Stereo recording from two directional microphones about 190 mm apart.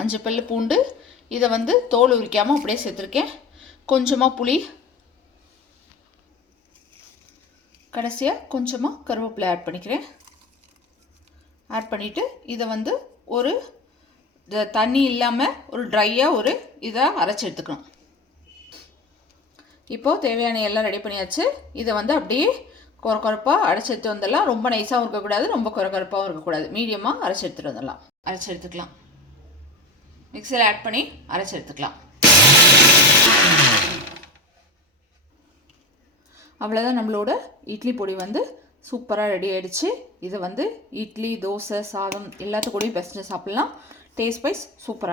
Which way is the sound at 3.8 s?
Centre (ahead or behind).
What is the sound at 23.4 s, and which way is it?
A woman's voice, 5° left (ahead or behind).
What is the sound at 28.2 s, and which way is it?
A woman's voice, 45° right (ahead or behind).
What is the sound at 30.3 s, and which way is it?
A woman's voice, 40° right (ahead or behind).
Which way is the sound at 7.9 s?
5° left (ahead or behind).